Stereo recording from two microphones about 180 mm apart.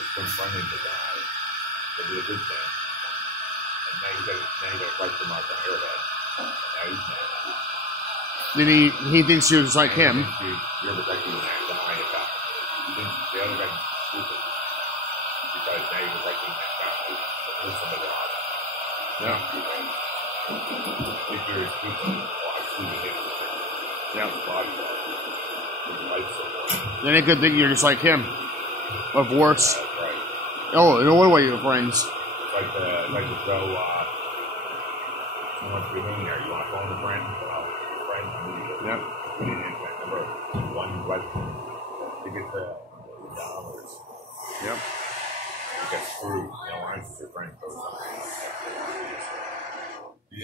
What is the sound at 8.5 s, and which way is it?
Speech, 15° right (ahead or behind).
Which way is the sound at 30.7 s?
15° right (ahead or behind).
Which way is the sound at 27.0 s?
15° right (ahead or behind).